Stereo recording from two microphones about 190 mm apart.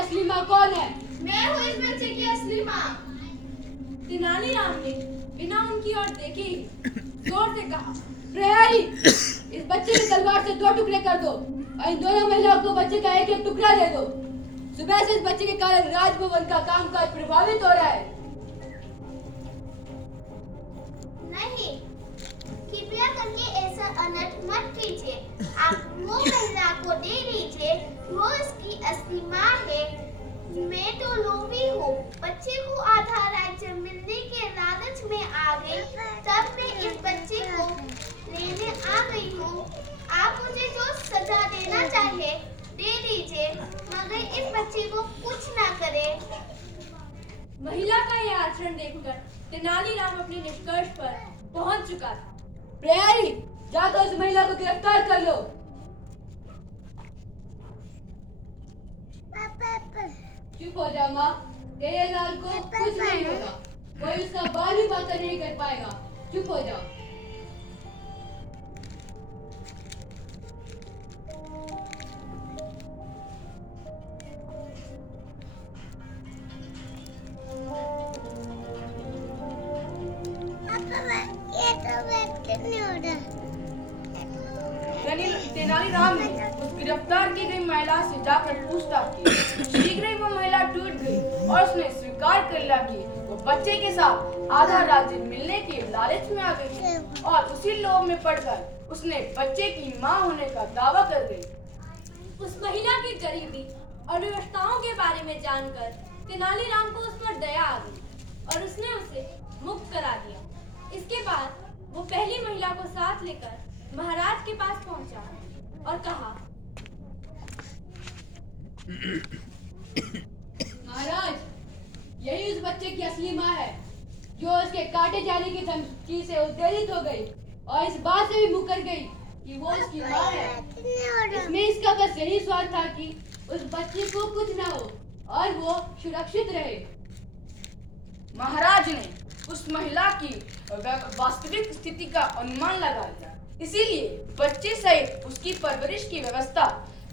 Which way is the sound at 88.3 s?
10° left (ahead or behind).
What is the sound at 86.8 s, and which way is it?
A woman's voice, 10° left (ahead or behind).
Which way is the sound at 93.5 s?
10° left (ahead or behind).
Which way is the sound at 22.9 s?
15° right (ahead or behind).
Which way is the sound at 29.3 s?
15° right (ahead or behind).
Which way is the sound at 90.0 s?
5° left (ahead or behind).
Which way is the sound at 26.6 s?
15° right (ahead or behind).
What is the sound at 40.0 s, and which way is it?
A child's voice, 15° right (ahead or behind).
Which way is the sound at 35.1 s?
15° right (ahead or behind).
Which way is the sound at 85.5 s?
10° left (ahead or behind).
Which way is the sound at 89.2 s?
75° right (ahead or behind).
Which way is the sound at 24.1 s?
15° right (ahead or behind).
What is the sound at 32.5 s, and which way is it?
A child's voice, 15° right (ahead or behind).